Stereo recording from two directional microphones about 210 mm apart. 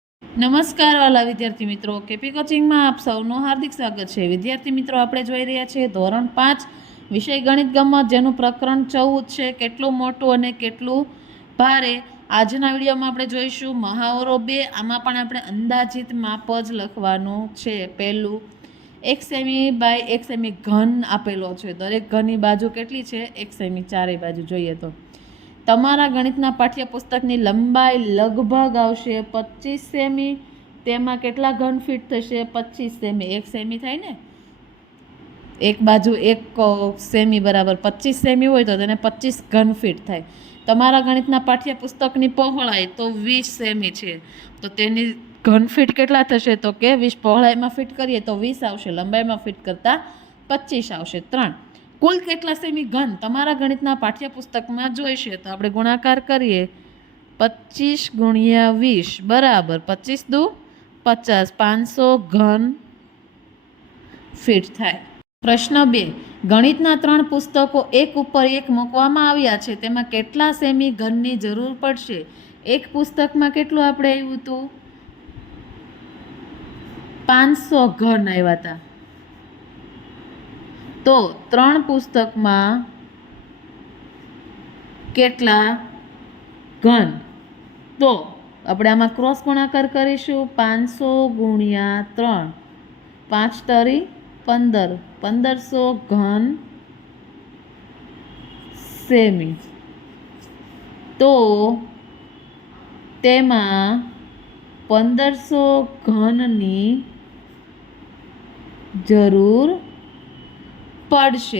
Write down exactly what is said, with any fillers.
નમસ્કાર વાલા વિદ્યાર્થી મિત્રો, કેપી કોચિંગમાં આપ સૌનું હાર્દિક સ્વાગત છે। વિદ્યાર્થી મિત્રો, આપણે જોઈ રહ્યા છીએ ધોરણ પાંચ વિષય ગણિત ગમત, જેનું પ્રકરણ ચૌદ છે, કેટલું મોટું અને કેટલું ભારે। આજના વિડીયોમાં આપણે જોઈશું મહાવરો બે। આમાં પણ આપણે અંદાજિત માપ જ લખવાનું છે। પહેલું, એક સેમી બાય એક સેમી ઘન આપેલો છે। દરેક ઘનની બાજુ કેટલી છે? એક સેમી। ચારે બાજુ જોઈએ તો તમારા ગણિતના પાઠ્યપુસ્તકની લંબાઈ લગભગ આવશે પચીસ સેમી। તેમાં કેટલા ઘન ફીટ થશે? પચીસ સેમી। એક સેમી થાય ને, એક બાજુ એક સેમી બરાબર પચીસ સેમી હોય તો તેને પચીસ ઘન ફીટ થાય। તમારા ગણિતના પાઠ્યપુસ્તકની પહોળાઈ તો વીસ સેમી છે, તો તેની ઘન ફીટ કેટલા થશે? તો કે વીસ પહોળાઈમાં ફિટ કરીએ તો વીસ આવશે, લંબાઈમાં ફિટ કરતાં પચીસ આવશે। ત્રણ, કુલ કેટલા સેમી ઘન તમારા ગણિતના પાઠ્યપુસ્તકમાં જોઈશે? તો આપણે ગુણાકાર કરીએ, પચીસ ગુણ્યા વીસ બરાબર પચીસ દુ પચાસ, પાંચસો ઘન ફીટ થાય। પ્રશ્ન બે, ગણિતના ત્રણ પુસ્તકો એક ઉપર એક મૂકવામાં આવ્યા છે, તેમાં કેટલા સેમી ઘનની જરૂર પડશે? એક પુસ્તકમાં કેટલું આપણે આવ્યું હતું? પાંચસો ઘન આવ્યા હતા, તો ત્રણ પુસ્તકમાં કેટલા ઘન? તો આપણે આમાં ક્રોસ ગુણાકાર કરીશું, પાંચસો ગુણ્યા ત્રણ, પાંચ તરી પંદર, પંદરસો ઘન સેમી। તો તેમાં પંદરસો ઘનની જરૂર પડશે।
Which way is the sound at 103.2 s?
35° left (ahead or behind).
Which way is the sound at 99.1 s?
30° left (ahead or behind).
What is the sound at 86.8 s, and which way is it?
A woman's voice, 35° left (ahead or behind).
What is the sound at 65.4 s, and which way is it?
Speech, 35° left (ahead or behind).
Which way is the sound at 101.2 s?
30° left (ahead or behind).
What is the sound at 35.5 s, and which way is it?
A woman's voice, 35° right (ahead or behind).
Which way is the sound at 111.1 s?
35° left (ahead or behind).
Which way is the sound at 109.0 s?
30° left (ahead or behind).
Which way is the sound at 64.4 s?
35° right (ahead or behind).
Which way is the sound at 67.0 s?
30° left (ahead or behind).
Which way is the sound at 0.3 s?
35° right (ahead or behind).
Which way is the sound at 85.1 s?
40° left (ahead or behind).